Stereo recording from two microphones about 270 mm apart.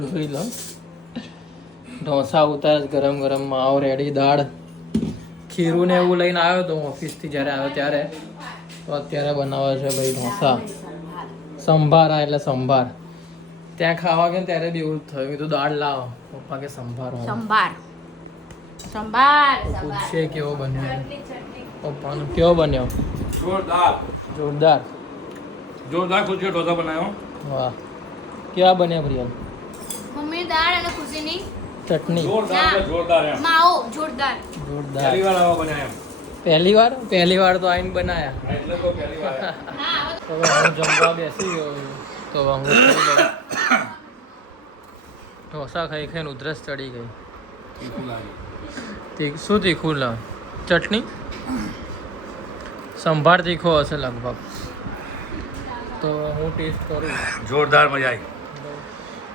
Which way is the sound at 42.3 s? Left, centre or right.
Right.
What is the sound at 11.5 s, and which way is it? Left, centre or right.
A man's voice, centre.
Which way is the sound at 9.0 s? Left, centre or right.
Centre.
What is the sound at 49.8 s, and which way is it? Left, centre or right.
Speech, centre.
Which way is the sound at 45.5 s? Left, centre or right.
Centre.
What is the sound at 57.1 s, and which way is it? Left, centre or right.
Speech, centre.